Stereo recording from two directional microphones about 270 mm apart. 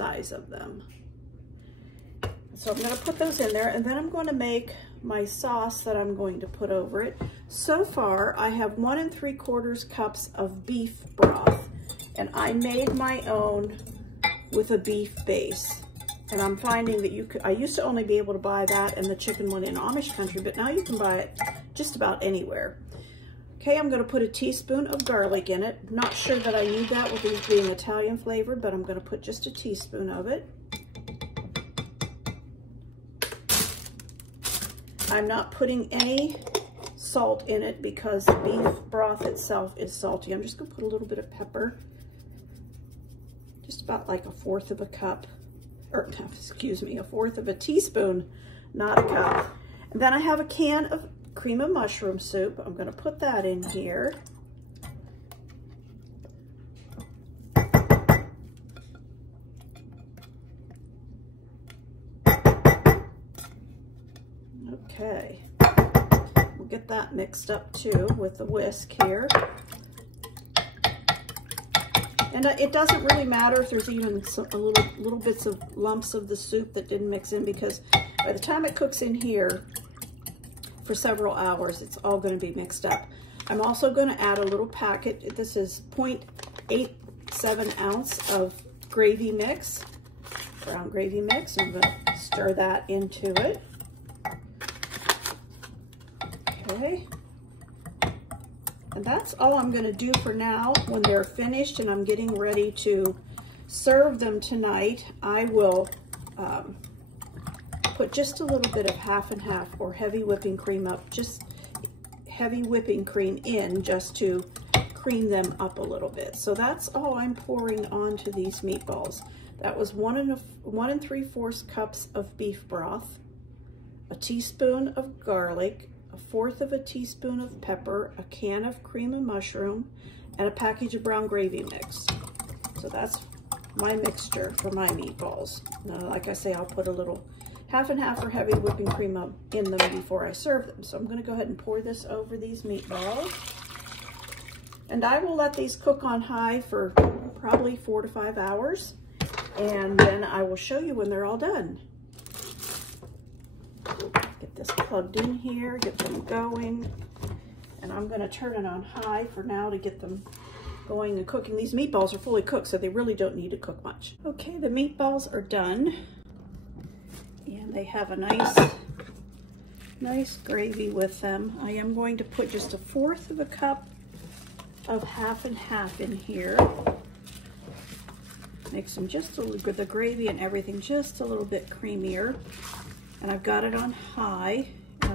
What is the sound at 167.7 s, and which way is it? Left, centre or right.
Speech, right.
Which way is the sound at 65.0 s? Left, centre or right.
Centre.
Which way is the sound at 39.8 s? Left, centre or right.
Centre.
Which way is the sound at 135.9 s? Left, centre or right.
Centre.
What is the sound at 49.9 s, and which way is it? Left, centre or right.
A woman's voice, centre.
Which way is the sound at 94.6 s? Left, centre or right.
Centre.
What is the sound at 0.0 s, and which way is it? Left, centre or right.
Speech, centre.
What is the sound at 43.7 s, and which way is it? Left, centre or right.
Speech, centre.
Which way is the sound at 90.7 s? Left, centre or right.
Centre.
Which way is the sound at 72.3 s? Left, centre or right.
Centre.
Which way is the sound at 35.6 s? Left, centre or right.
Centre.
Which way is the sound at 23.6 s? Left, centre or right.
Centre.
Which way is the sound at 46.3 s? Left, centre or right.
Centre.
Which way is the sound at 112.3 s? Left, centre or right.
Centre.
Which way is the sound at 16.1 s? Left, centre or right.
Centre.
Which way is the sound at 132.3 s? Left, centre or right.
Centre.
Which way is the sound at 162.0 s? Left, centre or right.
Centre.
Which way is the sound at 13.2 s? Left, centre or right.
Centre.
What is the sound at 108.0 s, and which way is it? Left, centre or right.
Speech, centre.